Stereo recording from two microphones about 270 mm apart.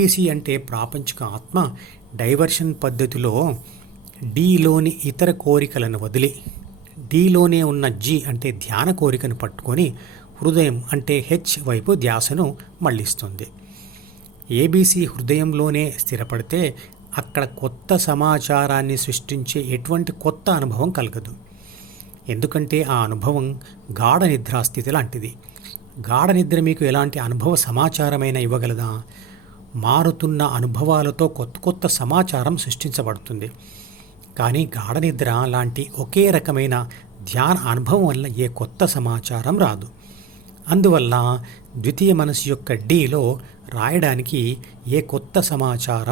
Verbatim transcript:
DC అంటే ప్రాపంచిక ఆత్మ డైవర్షన్ పద్ధతిలో డీలోని ఇతర కోరికలను వదిలి డీలోనే ఉన్న జీ అంటే ధ్యాన కోరికను పట్టుకొని హృదయం అంటే హెచ్ వైపు ధ్యాసను మళ్లిస్తుంది. ఏబీసీ హృదయంలోనే స్థిరపడితే అక్కడ కొత్త సమాచారాన్ని సృష్టించే ఎటువంటి కొత్త అనుభవం కలగదు. ఎందుకంటే ఆ అనుభవం గాఢ నిద్రాస్థితి లాంటిది. గాఢ నిద్ర మీకు ఎలాంటి అనుభవ సమాచారమైన ఇవ్వగలదా? మారుతున్న అనుభవాలతో కొత్త కొత్త సమాచారం సృష్టించబడుతుంది. కానీ గాఢ నిద్ర లాంటి ఒకే రకమైన ధ్యాన అనుభవం వల్ల ఏ కొత్త సమాచారం రాదు. అందువల్ల ద్వితీయ మనసు యొక్క డీలో రాయడానికి ఏ కొత్త సమాచారం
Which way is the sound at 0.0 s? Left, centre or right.
Right.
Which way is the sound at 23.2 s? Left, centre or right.
Right.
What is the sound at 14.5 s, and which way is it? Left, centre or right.
Speech, right.